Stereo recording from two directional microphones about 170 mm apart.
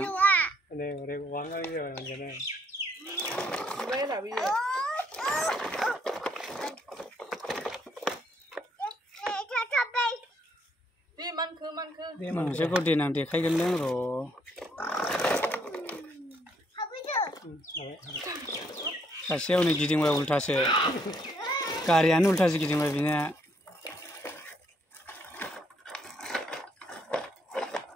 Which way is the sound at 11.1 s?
25° right (ahead or behind).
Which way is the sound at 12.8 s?
10° left (ahead or behind).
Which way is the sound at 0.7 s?
60° left (ahead or behind).